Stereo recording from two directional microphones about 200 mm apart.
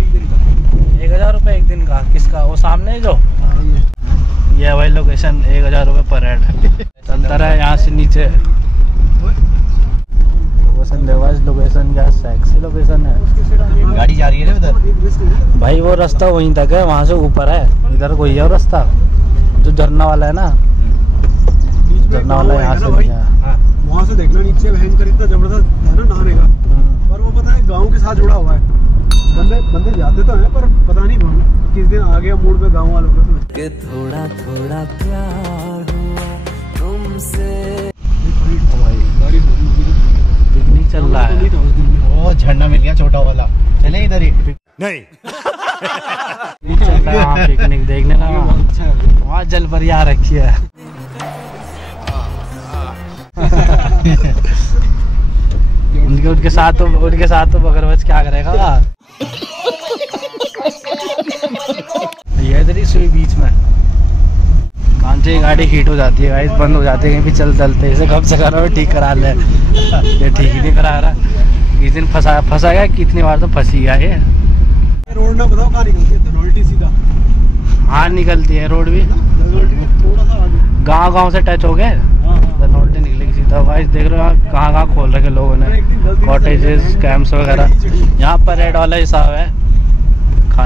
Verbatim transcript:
एक हजार रुपये एक दिन का। किसका? वो सामने जो ये भाई लोकेशन एक हजार रुपये पर हेड चलता रहा है यहाँ से नीचे। लोकेशन देवास लोकेशन क्या सेक्सी लोकेशन है। गाड़ी जा रही है उधर भाई, वो रास्ता वहीं तक है, वहाँ से ऊपर है। इधर कोई है रास्ता जो झरना वाला है ना, झरना वाला यहाँ से वहाँ से देखना नीचे बहन कर इतना जबरदस्त है ना नहाने का। पर वो पता है गाँव के साथ जुड़ा हुआ है। बंदे बंदे जाते तो हैं पर पता नहीं किस दिन आ गया मूड पे गाँव वालों का कि थोड़ा थोड़ा प्यार हुआ तुमसे। पिकनिक चल रहा है, वो झरना मिल गया छोटा वाला, चले इधर ही। नहीं चल रहा है पिकनिक देखने का, वहाँ जल पर आ रखी है। उनके उनके साथ तो उनके साथ तो मगरमच्छ क्या करेगा। ये इधर ही सुई बीच में कांचे गाड़ी हीट हो जाती है गाइस, बंद हो जाती है कहीं भी चल चलते। इसे कब से कर रहा है ठीक करा ले, ये ठीक ही नहीं करा रहा। इस दिन फंसा फंसा गया, कितनी बार तो फंसी गया ये। रोड ना बताओ कहाँ निकलती है? धनौल्टी सीधा हाँ निकलती है रोड भी, थोड़ा सा आगे गाँव गाँव से टच हो गए धनौल्टी निकलेगी सीधा। गाइस देख रहे हो कहाँ कहाँ खोल रखे लोगों ने, कॉटेजेस कैंप्स वगैरह। यहाँ पर रेड वाला हिसाब है।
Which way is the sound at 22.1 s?
15° right (ahead or behind).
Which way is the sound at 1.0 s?
10° right (ahead or behind).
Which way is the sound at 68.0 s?
30° right (ahead or behind).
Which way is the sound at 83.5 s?
Centre (ahead or behind).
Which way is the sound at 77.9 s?
5° right (ahead or behind).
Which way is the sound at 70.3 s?
10° right (ahead or behind).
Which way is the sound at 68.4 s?
20° right (ahead or behind).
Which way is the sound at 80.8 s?
Centre (ahead or behind).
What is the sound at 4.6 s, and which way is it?
Speech, 5° right (ahead or behind).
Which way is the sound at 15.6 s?
30° right (ahead or behind).